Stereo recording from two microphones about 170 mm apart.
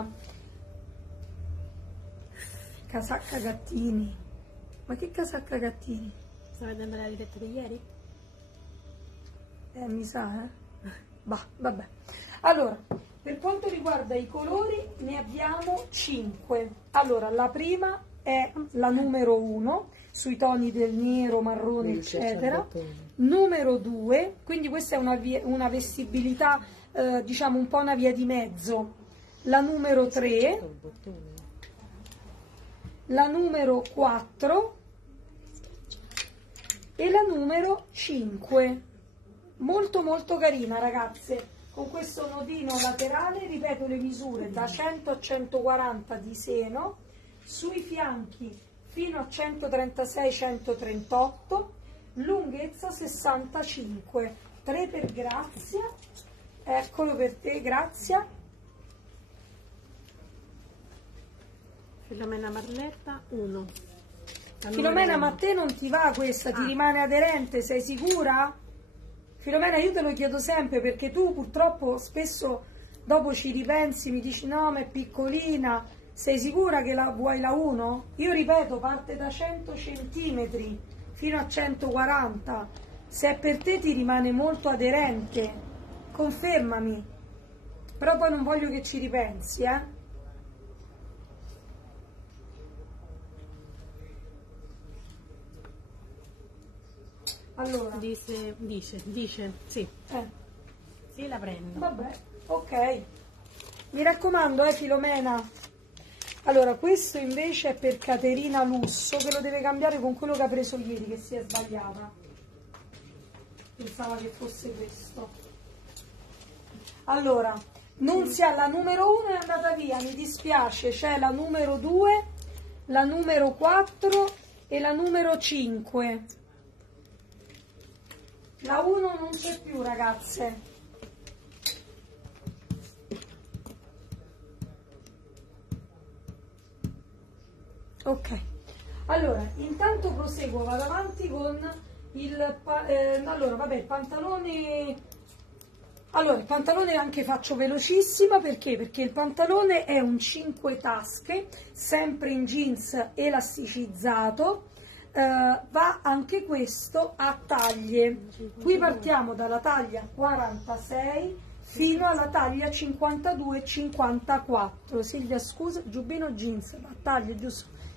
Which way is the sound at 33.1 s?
20° right (ahead or behind).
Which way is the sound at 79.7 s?
15° right (ahead or behind).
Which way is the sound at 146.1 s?
15° right (ahead or behind).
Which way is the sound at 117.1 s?
15° right (ahead or behind).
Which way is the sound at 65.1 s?
20° right (ahead or behind).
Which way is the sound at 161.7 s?
15° right (ahead or behind).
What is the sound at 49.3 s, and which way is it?
A woman's voice, 15° right (ahead or behind).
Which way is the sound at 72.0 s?
20° right (ahead or behind).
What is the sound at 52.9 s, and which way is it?
A woman's voice, 15° right (ahead or behind).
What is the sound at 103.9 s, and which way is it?
Speech, 15° right (ahead or behind).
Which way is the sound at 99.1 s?
10° left (ahead or behind).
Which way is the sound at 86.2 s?
15° right (ahead or behind).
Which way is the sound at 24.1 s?
20° right (ahead or behind).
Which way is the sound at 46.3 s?
15° right (ahead or behind).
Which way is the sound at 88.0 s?
15° right (ahead or behind).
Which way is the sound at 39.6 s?
25° right (ahead or behind).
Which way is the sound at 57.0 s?
15° right (ahead or behind).